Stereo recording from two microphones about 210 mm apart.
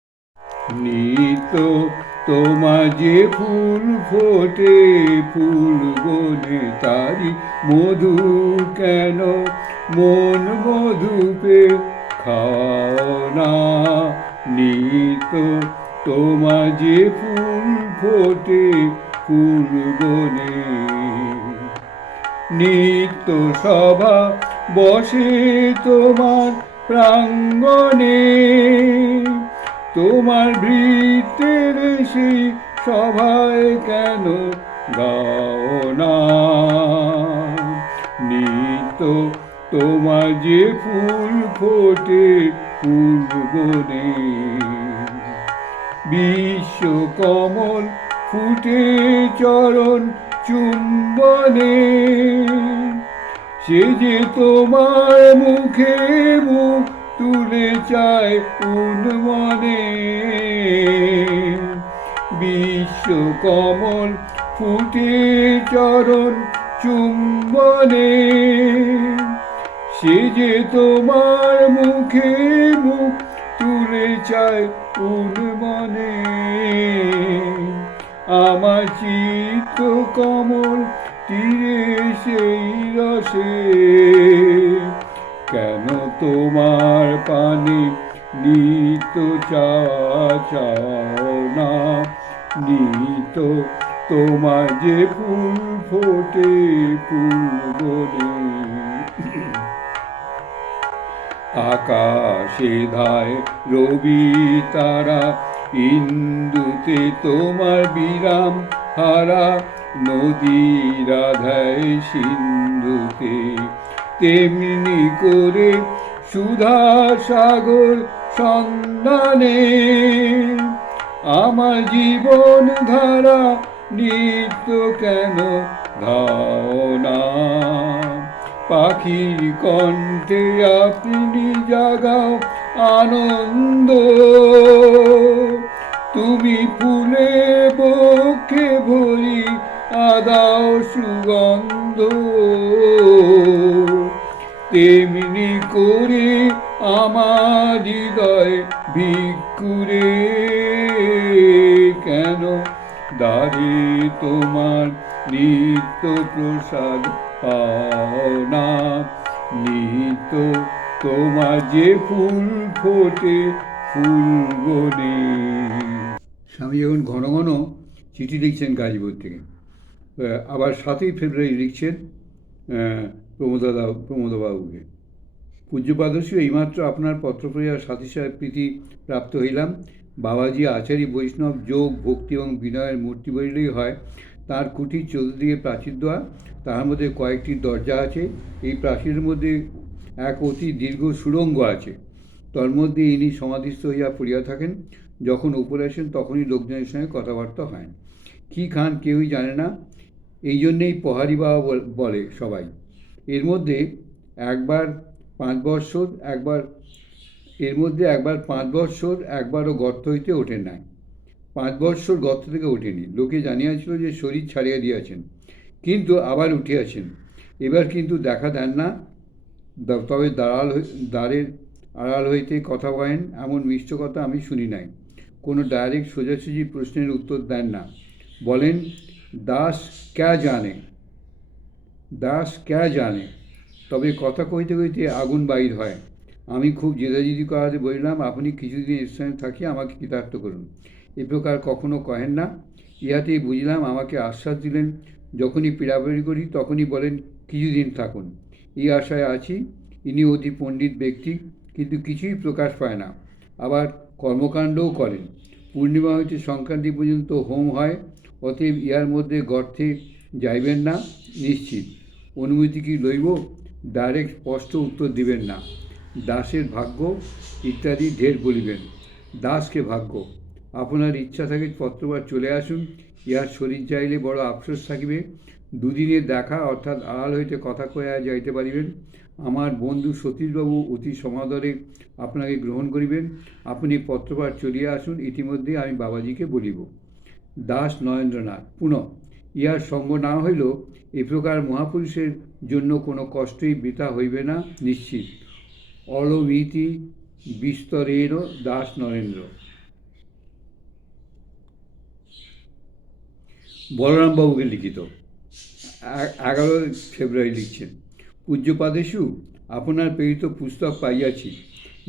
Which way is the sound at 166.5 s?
15° left (ahead or behind).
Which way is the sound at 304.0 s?
10° left (ahead or behind).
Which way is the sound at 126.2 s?
20° right (ahead or behind).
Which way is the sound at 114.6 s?
25° right (ahead or behind).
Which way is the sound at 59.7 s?
10° left (ahead or behind).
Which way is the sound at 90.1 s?
25° right (ahead or behind).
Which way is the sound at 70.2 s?
10° left (ahead or behind).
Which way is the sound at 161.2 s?
30° right (ahead or behind).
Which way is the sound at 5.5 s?
30° right (ahead or behind).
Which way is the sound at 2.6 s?
10° left (ahead or behind).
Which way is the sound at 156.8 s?
25° right (ahead or behind).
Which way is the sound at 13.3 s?
10° left (ahead or behind).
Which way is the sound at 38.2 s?
25° right (ahead or behind).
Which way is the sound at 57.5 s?
10° left (ahead or behind).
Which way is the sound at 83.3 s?
30° right (ahead or behind).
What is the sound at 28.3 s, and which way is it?
Music, 10° left (ahead or behind).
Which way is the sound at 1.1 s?
25° right (ahead or behind).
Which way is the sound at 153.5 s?
25° right (ahead or behind).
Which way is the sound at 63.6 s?
25° right (ahead or behind).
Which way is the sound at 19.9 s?
25° right (ahead or behind).